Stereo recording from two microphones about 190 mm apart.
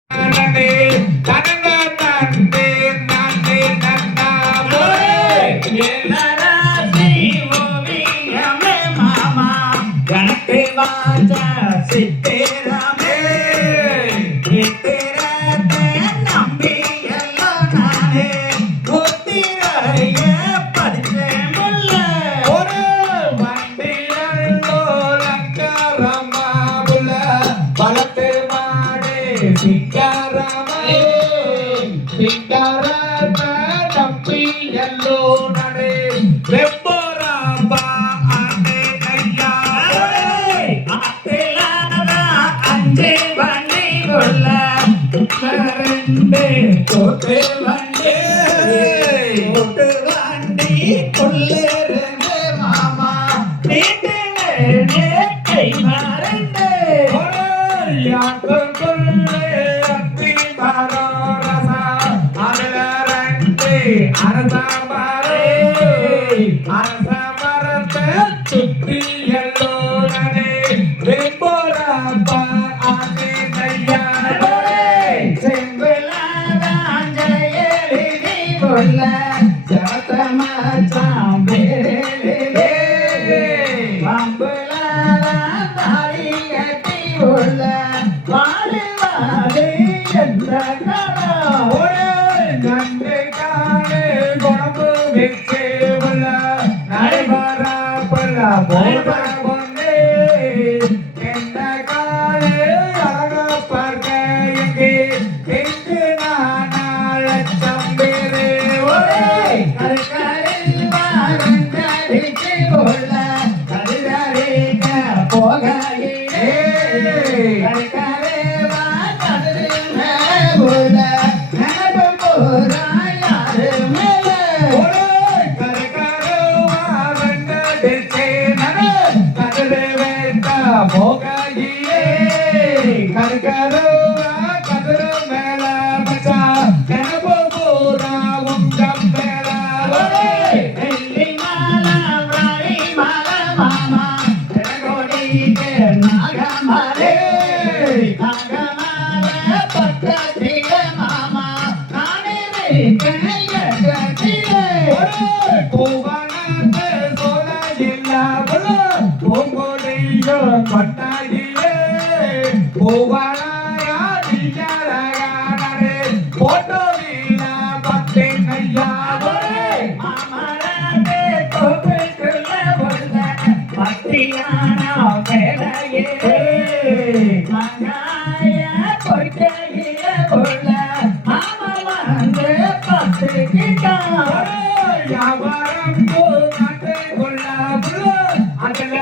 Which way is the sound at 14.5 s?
10° left (ahead or behind).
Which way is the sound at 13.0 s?
15° left (ahead or behind).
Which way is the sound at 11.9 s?
15° left (ahead or behind).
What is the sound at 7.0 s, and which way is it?
Music, centre (ahead or behind).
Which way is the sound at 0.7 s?
35° right (ahead or behind).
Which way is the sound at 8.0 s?
10° left (ahead or behind).